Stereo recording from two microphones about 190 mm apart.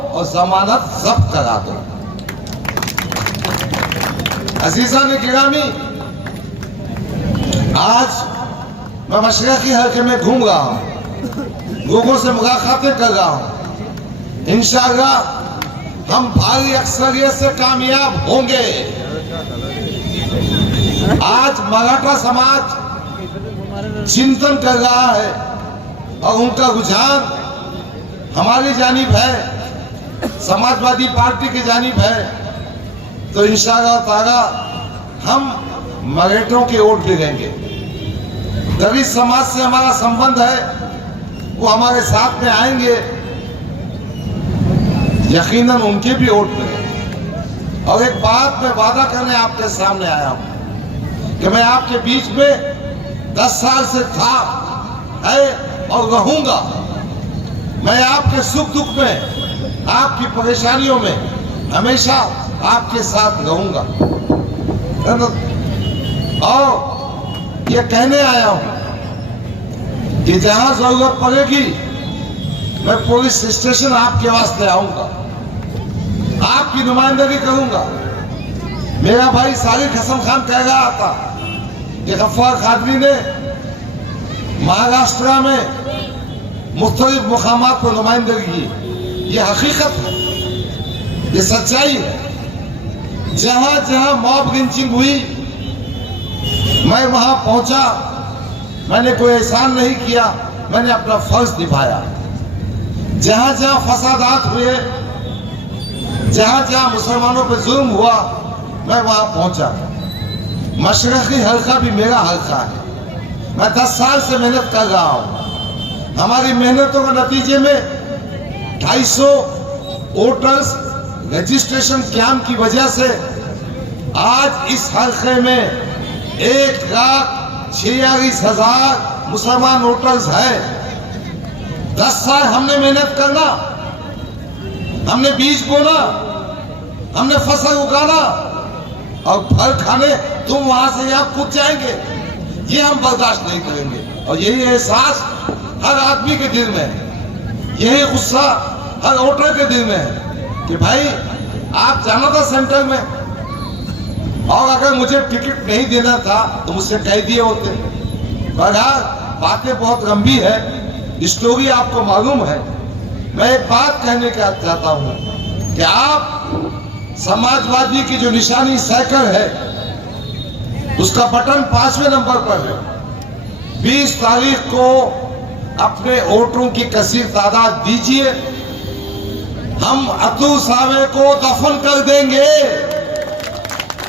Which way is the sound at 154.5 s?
35° right (ahead or behind).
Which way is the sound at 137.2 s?
35° right (ahead or behind).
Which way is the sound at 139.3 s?
35° right (ahead or behind).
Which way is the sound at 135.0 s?
35° right (ahead or behind).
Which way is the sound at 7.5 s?
35° right (ahead or behind).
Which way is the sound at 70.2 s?
35° right (ahead or behind).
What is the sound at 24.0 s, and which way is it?
A man's voice, 35° right (ahead or behind).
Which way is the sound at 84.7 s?
35° right (ahead or behind).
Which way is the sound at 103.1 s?
35° right (ahead or behind).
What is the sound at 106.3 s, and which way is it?
A man's voice, 30° right (ahead or behind).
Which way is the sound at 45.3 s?
35° right (ahead or behind).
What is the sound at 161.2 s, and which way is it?
A man's voice, 35° right (ahead or behind).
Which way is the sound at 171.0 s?
35° right (ahead or behind).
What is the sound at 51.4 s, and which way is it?
A man's voice, 35° right (ahead or behind).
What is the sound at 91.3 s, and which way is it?
A man's voice, 30° right (ahead or behind).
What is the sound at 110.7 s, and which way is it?
A man's voice, 30° right (ahead or behind).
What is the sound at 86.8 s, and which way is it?
A man's voice, 30° right (ahead or behind).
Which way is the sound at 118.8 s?
35° right (ahead or behind).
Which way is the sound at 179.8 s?
35° right (ahead or behind).